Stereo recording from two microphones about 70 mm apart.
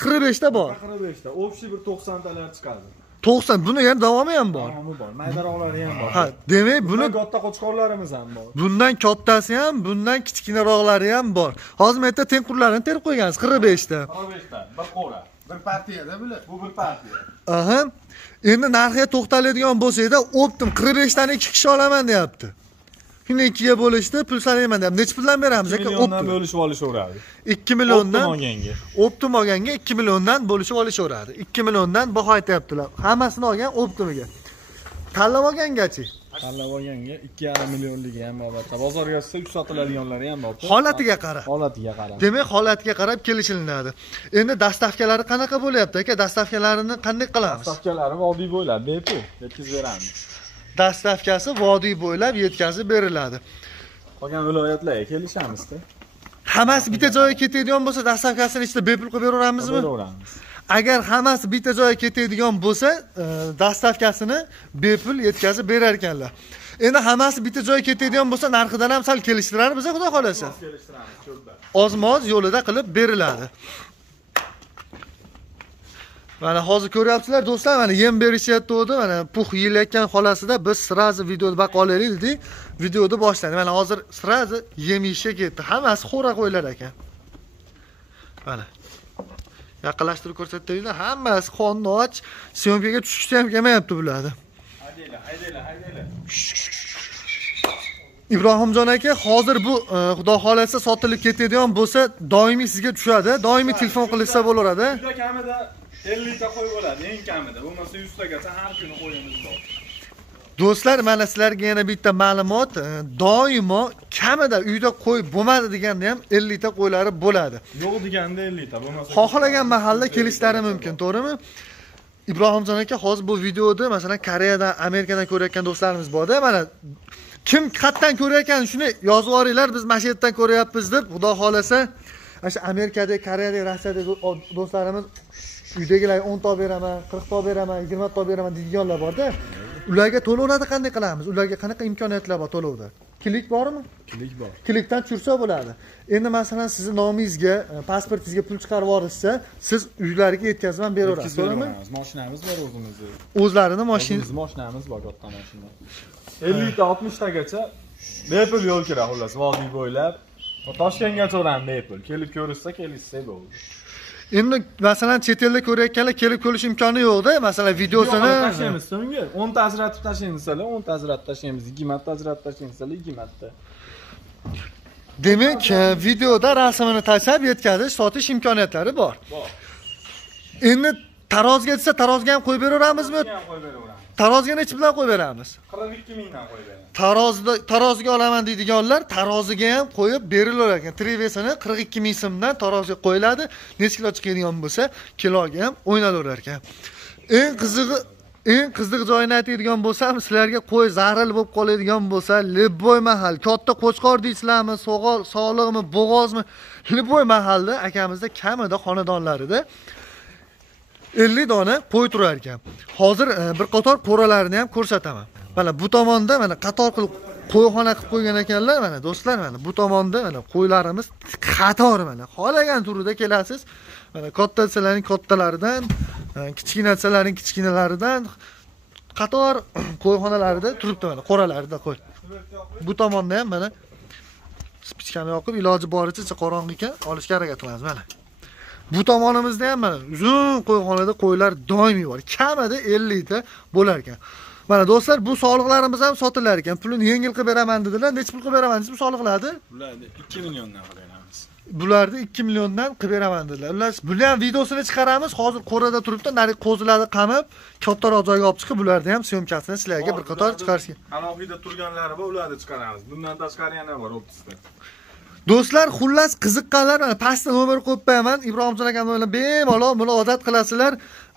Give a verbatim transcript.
qirq besh ta bor. qirq besh ta. Общий bir to'qson talar chiqadi. to'qson. Buni ham davomi ham bor. Davomi bor. Maydaroqlari ham bor. Ha, demak, buni katta qo'chqorlarimiz ham bor. Bundan kattasi ham, bundan kichkinaroqlari ham bor. Hozir men aytda tengqurlarni terib qo'ygansiz qirq besh ta. qirq besh ta. Bir qo'ra. Bir partiyada bular. Bu bir partiya. Aha. Endi narxiga to'xtaladigan bo'lsa-da, optim qirq besh tani ikki kishi olaman deyapti. Shuni ikkiga bo'lishdi, pul so'rayman deyapti. Necha puldan beramiz aka? Optimdan bo'lishib olishaveradi. ikki milliondan olganga. Optim olganga ikki milliondan bo'lishib olishaveradi. ikki milliondan baho aytayaptilar. Hammasini olgan optimiga. Tanlab olgangachi? Tanlab olganga ikki yarim millionligi ham bor. Bozorga yozsa uch sotiladiganlari ham bor. Holatiga qarab. Holatiga qarab. Demak, holatiga qarab kelishilinadi. Endi dastavkalari qanaqa bo'lyapti aka? Dastavkalarini qanday qilamiz? Dastavkalari vodiy bo'ylab bepul yetkazib beramiz. Dastavkasi vodiy bo'ylab yetkazib beriladi. Qolgan viloyatlarga kelishamiz-da. Hammasi bitta joyga ketadigan bo'lsa, dastavkasini ichida bepul qilib beraveramizmi? Beraveramiz. Agar hammasi bitta joyga ketadigan bo'lsa, dastavkasini bepul yetkazib berar ekanlar. Endi hammasi bitta joyga ketadigan bo'lsa, narxidan ham sal kelishtiramiz biz, xudo xolasa. Kelishtiramiz, ko'pda. Ozmoz yo'lida qilib beriladi. Mana hozir ko'ryapsizlar do'stlar, mana yem berishyapti, mana pux yelayotgan xolasida biz sirazi videoda baqa olaylik dedik. Videoda boshladi. Mana hozir sirazi yem yeyishga ketdi. Hammasi xo'ra qo'ylar ekan. Mana yaqinlashtirib ko'rsatdinglar, hammasi qonni och, syomkaga tushishga ham kelmayapti bularni. Haydaylar, haydaylar, haydaylar. Ibrohimjon aka, hozir bu xudo xolasa sotilib ketadigan bo'lsa, doimiy sizga tushadi. Doimiy telefon qilsa bo'laveradi. Juda kamida ellik ta qo'y bo'ladi, eng kamida. Bo'lmasa yuz tagacha har kuni qo'yimiz bor. Do'stlar, mana sizlarga yana bitta ma'lumot, doimo kamida uyda qo'y bo'lmadi deganda ham ellik ta qo'ylari bo'ladi. Yo'q deganda ellik ta, bo'lmasa xohlagan mahalla kelishlari mumkin, to'g'rimi? Ibrohimjon aka, hozir bu videoda masalan Koreyadan, Amerikadan ko'rayotgan do'stlarimiz bor-da, mana kim qayerdan ko'rayotgan shuni yozib yuboringlar, biz mana shu yerdan ko'ryapmiz deb, xudo xolasa, o'sha Amerikada, Koreyada, Rossiyada do'stlarimiz uydagilar o'n ta beraman, qirq ta beraman, yigirma ta beraman deganlar bor-da. Ularga to'lovlarni qanday qilamiz? Ularga qanaqa imkoniyatlar bor to'lovda? Klik bormi? Klik bor. Klikdan tushirsa bo'ladi. Endi masalan sizning nomingizga, pasportingizga pul chiqarib yuborishsa, siz uylariga yetkazib ham beraverasiz, to'g'rimi? Mashinamiz bor o'zimizda. O'zlarining mashinasi, mashinamiz bor, katta mashina. ellik ta oltmish tagacha bepul yo'l kira, xullas, vodiy bo'ylab. Toshkentgacha ham bepul. Kelib ko'rishsa, kelishsa bo'ladi. Endi masalan chet elda ko'rayotganlar kelib ko'rish imkoni yo'q-da, masalan videosini tashlaymiz so'ngga o'n ta ajratib tashlaymiz-la, o'n ta ajratib tashlaymiz, yigirma ta ajratib tashlaymiz-la, yigirma ta. Demak, videoda rasmini tashlab yetkazish, sotish imkoniyatlari bor. Bor. Endi tarozga desa, tarozga ham qo'yib beraveramizmi? Ham qo'yib beraveramiz. Tarozga necha bilan qo'yib beramiz? qirq ikki mingdan qo'yib beramiz. Tarozda taroziga olaman deydiganlar taroziga ham qo'yib berilar ekan. Trivesini qirq ikki ming so'mdan taroziga qo'yiladi. Necha kilo chiqadigan bo'lsa, kiloga ham o'ynalar ekan. Eng qizig'i, eng qiziq joyini aytadigan bo'lsam, sizlarga qo'y zaril bo'lib qoladigan bo'lsa, Libboy mahal, katta qo'chqor deysizlarmi, so'g'ol, sog'liqmi, bo'g'ozmi? Libboy mahalda akamizda kamida xonadonlarida ellik dona qo'y turar ekan. Hozir bir qator qo'ralarini ham ko'rsataman. Mana bu tomonda mana qator qilib qo'yxona qilib qo'ygan ekanlar, mana do'stlar, mana bu tomonda mana qo'ylarimiz qator, mana xolagan turida kelasiz. Mana kattachalarning kattalaridan, kichkinachalarning kichkinalaridan qator qo'yxonalarida turibdi, mana qo'ralarida qo'y. Bu tomonda ham mana spichkani yoqib, iloji boricha qorong'i ekan, olishga harakat qilamiz mana. Bu tomonimizda ham mana uzun qo'yxonada qo'ylar doimiy bor. Kamida ellik ta bo'lar ekan. Mana do'stlar, bu soliqlarimiz ham sotilar ekan. Pulini yengil qilib beraman dedilar. Necha pul qilib beraman desiz bu soliqlarni? Bularni ikki milliondan qilib beramiz. Bularni ikki milliondan qilib beraman dedilar. Ular buni ham videosini chiqaramiz. Hozir qo'rada turibdi, nari qo'zilarni qamab, kattaroq joyga olib chiqib, bularni ham syomkasini sizlarga bir qator chiqarishga. Alohida turganlari bor, ularni chiqaramiz. Bundan tashqari yana bor optisda. Do'stlar, xullas qiziqqanlar, mana pastda nomer qo'yib qo'yaman. Ibrohimjon akam bilan bemalol muloqot qilasizlar.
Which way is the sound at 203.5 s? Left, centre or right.
Left.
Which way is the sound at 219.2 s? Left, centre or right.
Left.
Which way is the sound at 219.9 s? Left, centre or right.
Left.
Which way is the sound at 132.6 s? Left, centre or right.
Right.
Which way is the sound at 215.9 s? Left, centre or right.
Left.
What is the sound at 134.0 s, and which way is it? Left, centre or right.
Speech, right.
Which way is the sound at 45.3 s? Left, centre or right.
Left.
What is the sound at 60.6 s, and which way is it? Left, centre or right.
Speech, left.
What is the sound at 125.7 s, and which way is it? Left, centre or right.
Speech, left.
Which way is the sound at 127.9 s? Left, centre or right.
Centre.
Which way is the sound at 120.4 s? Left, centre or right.
Centre.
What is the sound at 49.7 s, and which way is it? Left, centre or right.
Rub, right.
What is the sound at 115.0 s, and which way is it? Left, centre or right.
Speech, centre.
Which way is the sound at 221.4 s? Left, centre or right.
Left.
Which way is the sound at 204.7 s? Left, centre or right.
Left.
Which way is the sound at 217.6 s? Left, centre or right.
Left.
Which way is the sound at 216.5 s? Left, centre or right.
Left.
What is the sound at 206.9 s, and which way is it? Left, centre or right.
Speech, left.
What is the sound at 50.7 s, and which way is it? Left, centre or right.
Speech, left.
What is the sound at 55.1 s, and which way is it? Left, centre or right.
Speech, right.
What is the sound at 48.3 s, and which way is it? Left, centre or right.
Speech, right.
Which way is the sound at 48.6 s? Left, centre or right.
Right.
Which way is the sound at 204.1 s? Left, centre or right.
Left.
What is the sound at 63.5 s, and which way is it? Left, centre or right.
Speech, centre.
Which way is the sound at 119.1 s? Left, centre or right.
Left.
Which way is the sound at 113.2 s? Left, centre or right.
Centre.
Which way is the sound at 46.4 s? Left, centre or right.
Left.